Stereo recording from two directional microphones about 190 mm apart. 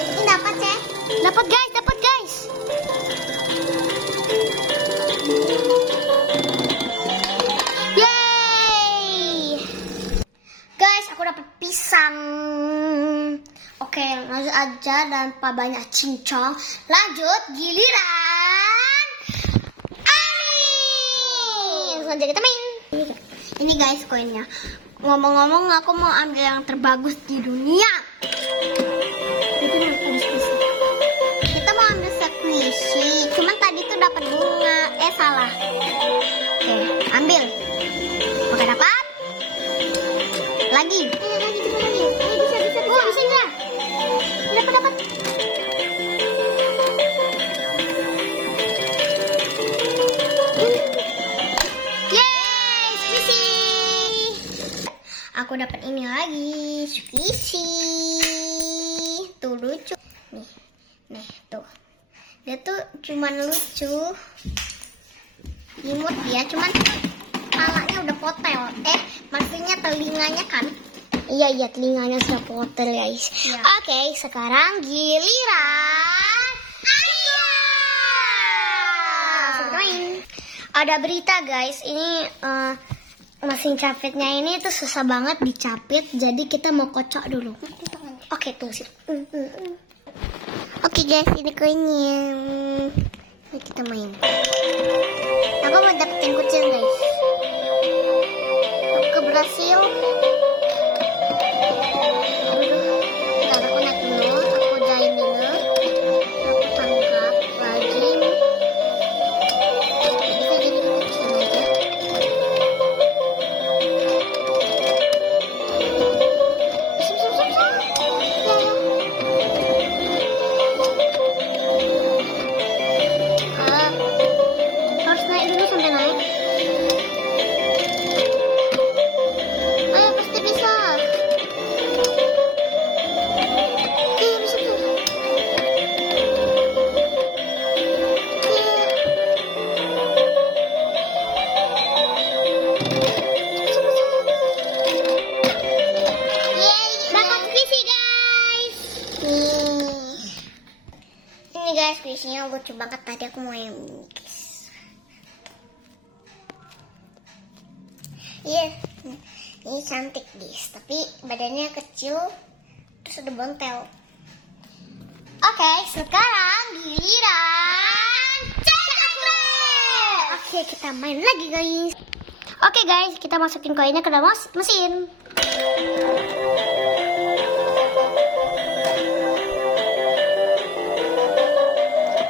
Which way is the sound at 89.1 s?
10° right (ahead or behind).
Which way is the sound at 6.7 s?
15° right (ahead or behind).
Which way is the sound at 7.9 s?
90° right.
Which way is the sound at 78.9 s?
10° right (ahead or behind).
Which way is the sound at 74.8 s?
35° right (ahead or behind).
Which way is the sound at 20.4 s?
10° right (ahead or behind).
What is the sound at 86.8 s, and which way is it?
Speech, 85° right.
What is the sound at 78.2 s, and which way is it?
Siren, 10° left (ahead or behind).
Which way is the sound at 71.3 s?
20° right (ahead or behind).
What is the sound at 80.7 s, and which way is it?
Speech, 5° left (ahead or behind).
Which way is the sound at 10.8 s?
15° right (ahead or behind).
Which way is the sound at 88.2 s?
Centre (ahead or behind).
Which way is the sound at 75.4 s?
15° right (ahead or behind).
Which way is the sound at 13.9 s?
15° right (ahead or behind).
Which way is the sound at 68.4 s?
15° right (ahead or behind).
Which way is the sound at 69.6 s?
10° right (ahead or behind).